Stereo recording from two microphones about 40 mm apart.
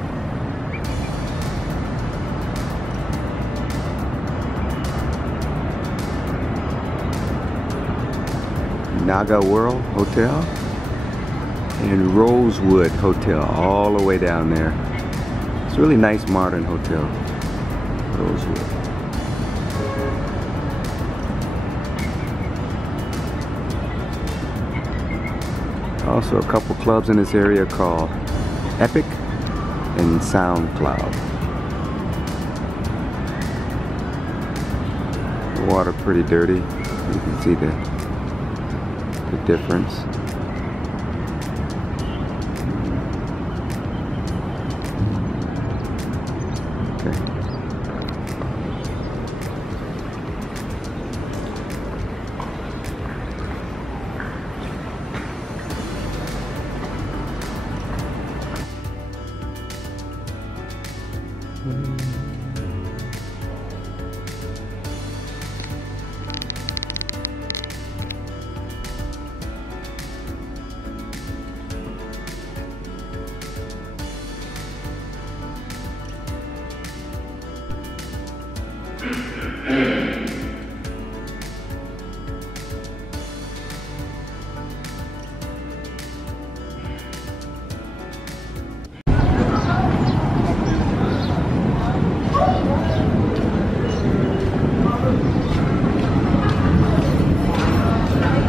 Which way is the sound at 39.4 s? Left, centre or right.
Centre.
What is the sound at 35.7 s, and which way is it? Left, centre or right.
Speech, centre.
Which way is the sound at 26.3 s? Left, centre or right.
Centre.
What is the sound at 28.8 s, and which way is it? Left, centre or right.
Speech, centre.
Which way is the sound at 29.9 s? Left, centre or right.
Centre.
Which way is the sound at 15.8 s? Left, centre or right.
Centre.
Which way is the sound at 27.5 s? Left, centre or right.
Centre.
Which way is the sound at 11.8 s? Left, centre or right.
Centre.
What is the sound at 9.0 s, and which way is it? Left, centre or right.
Speech, centre.